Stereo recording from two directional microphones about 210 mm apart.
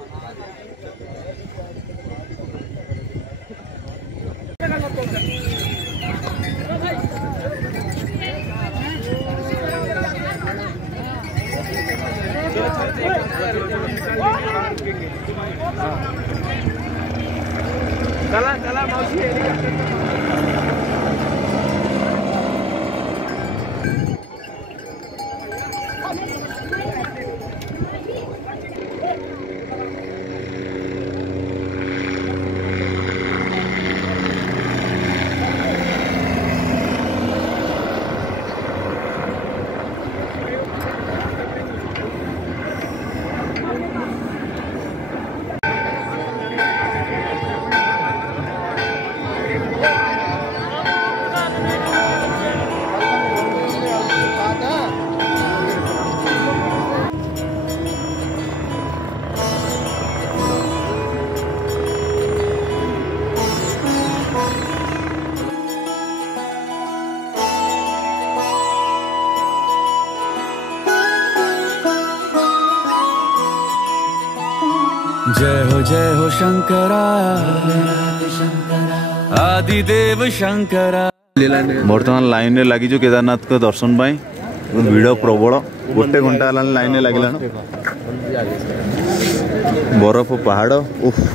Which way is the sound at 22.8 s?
25° right (ahead or behind).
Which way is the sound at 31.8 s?
60° right (ahead or behind).